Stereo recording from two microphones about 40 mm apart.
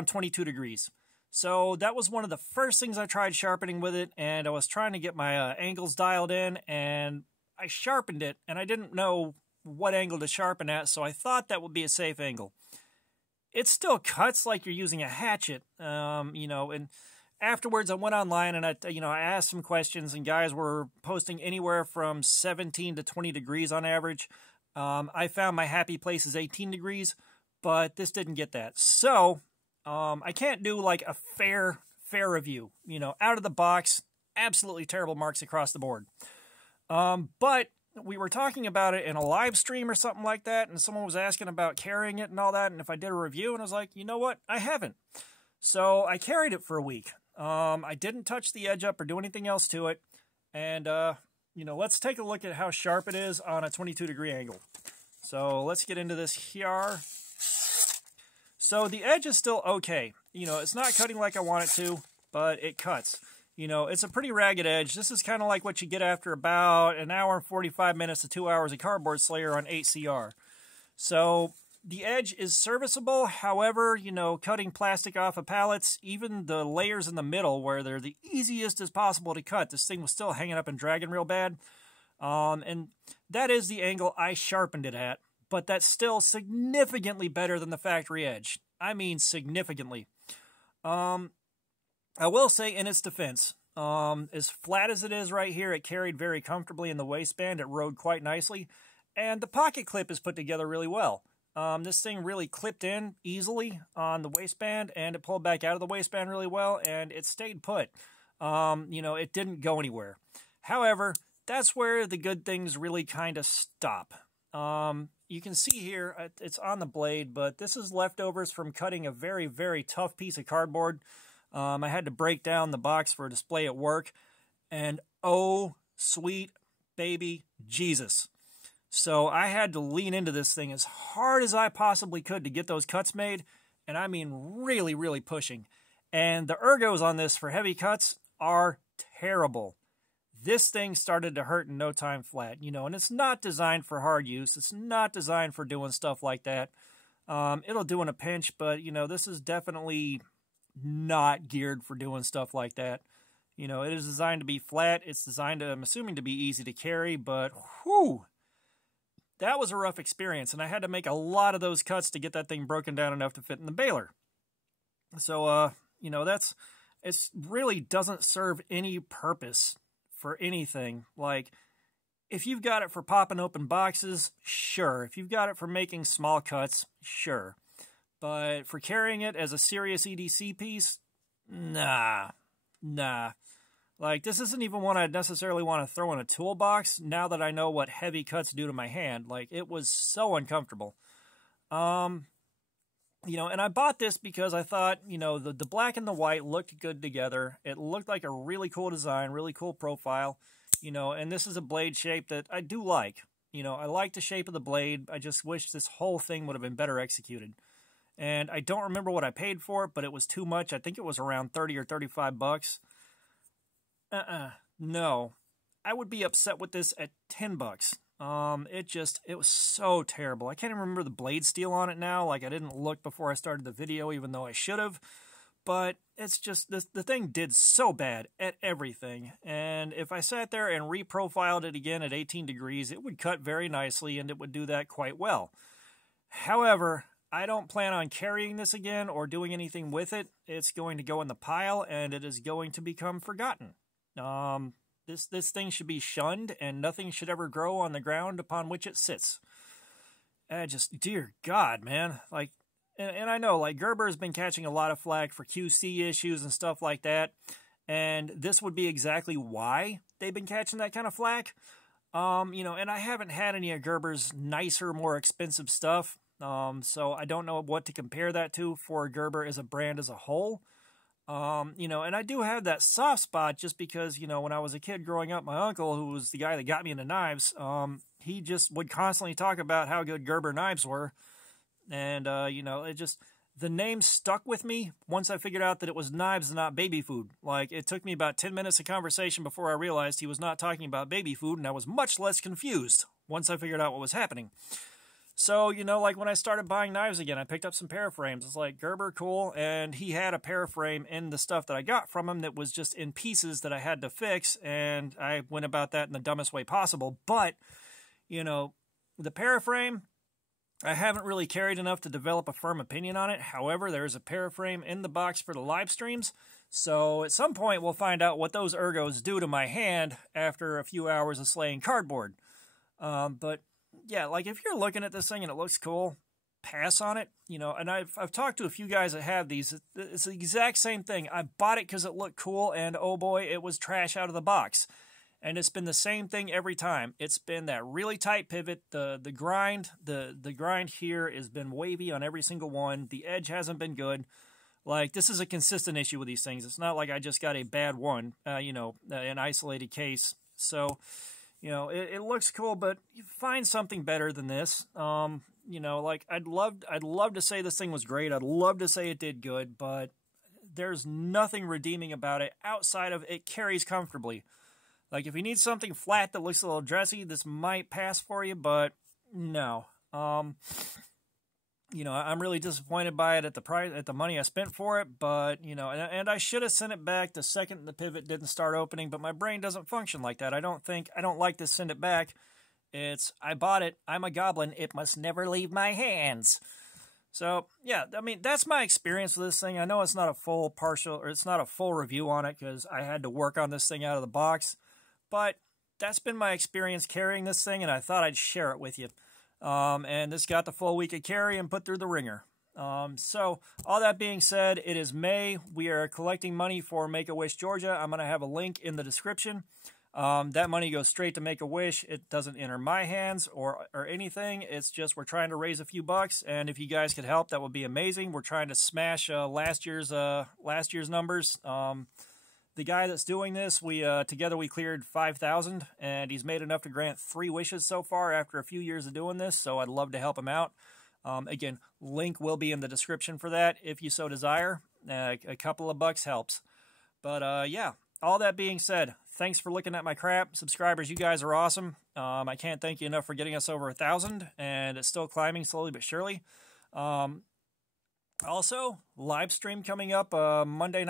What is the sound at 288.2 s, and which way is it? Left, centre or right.
Speech, centre.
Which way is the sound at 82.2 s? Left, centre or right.
Left.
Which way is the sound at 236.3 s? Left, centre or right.
Left.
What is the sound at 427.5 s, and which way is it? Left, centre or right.
Speech, left.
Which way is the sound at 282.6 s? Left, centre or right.
Left.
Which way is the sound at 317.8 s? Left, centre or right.
Left.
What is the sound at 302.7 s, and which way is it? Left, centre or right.
Speech, left.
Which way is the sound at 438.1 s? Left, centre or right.
Left.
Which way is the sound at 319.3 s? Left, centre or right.
Centre.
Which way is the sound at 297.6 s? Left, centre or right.
Right.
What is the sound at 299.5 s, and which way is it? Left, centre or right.
Speech, centre.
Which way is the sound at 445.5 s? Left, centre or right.
Left.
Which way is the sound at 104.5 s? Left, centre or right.
Left.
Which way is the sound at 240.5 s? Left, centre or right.
Left.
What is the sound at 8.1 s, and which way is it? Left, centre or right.
Speech, left.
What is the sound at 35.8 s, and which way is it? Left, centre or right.
Speech, left.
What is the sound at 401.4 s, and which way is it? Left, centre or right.
Speech, left.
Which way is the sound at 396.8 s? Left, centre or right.
Left.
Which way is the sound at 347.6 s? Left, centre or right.
Left.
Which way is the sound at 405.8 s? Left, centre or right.
Left.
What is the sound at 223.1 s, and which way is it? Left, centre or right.
Speech, left.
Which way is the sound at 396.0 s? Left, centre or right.
Centre.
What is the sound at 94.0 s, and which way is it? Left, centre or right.
Speech, left.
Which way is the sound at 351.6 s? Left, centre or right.
Left.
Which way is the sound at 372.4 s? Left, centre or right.
Left.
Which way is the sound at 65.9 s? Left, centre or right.
Centre.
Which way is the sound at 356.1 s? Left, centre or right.
Centre.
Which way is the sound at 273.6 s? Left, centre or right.
Left.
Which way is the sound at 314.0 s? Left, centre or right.
Centre.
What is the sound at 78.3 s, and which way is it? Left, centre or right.
Speech, left.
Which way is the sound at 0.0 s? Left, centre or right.
Left.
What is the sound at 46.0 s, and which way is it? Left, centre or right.
Speech, left.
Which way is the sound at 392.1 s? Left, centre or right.
Left.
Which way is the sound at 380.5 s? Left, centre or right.
Left.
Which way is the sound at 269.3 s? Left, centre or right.
Left.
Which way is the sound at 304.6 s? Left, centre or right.
Left.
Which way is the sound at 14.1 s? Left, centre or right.
Left.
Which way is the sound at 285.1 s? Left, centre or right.
Left.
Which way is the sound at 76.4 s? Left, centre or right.
Left.